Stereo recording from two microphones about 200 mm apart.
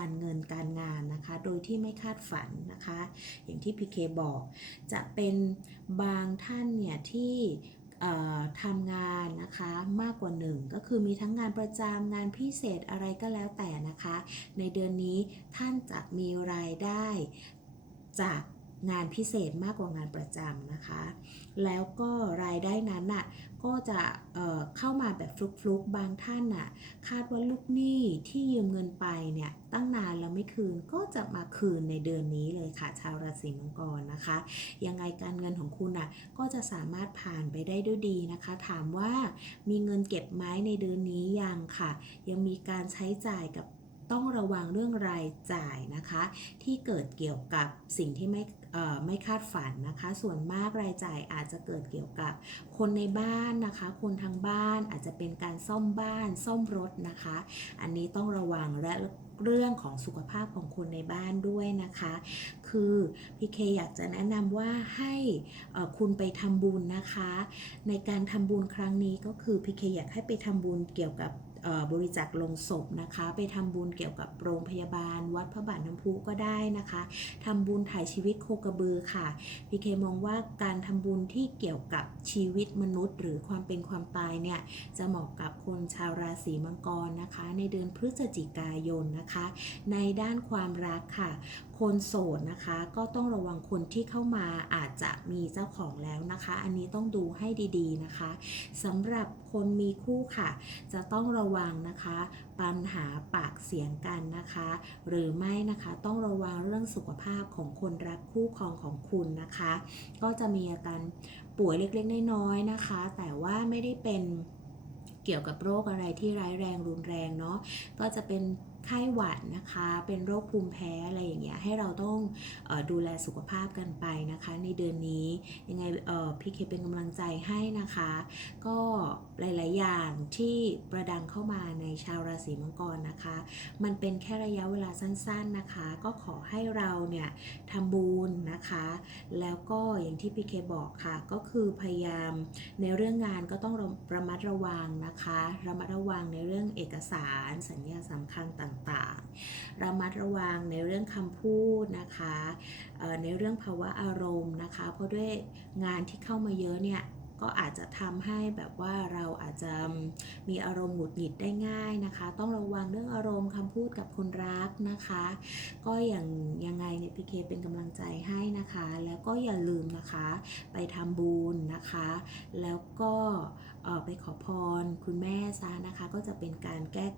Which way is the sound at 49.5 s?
45° right (ahead or behind).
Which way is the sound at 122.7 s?
40° right (ahead or behind).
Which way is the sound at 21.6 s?
45° right (ahead or behind).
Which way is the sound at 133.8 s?
45° right (ahead or behind).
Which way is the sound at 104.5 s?
45° right (ahead or behind).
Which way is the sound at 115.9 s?
30° right (ahead or behind).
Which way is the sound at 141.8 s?
45° right (ahead or behind).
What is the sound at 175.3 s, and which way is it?
Speech, 40° right (ahead or behind).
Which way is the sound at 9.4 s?
50° right (ahead or behind).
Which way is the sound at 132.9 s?
45° right (ahead or behind).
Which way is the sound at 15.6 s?
45° right (ahead or behind).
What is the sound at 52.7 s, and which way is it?
A woman's voice, 45° right (ahead or behind).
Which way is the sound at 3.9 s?
30° right (ahead or behind).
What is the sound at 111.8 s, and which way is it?
A woman's voice, 40° right (ahead or behind).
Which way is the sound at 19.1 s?
45° right (ahead or behind).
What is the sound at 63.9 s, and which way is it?
A woman's voice, 45° right (ahead or behind).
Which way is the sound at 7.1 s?
50° right (ahead or behind).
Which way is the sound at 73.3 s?
30° right (ahead or behind).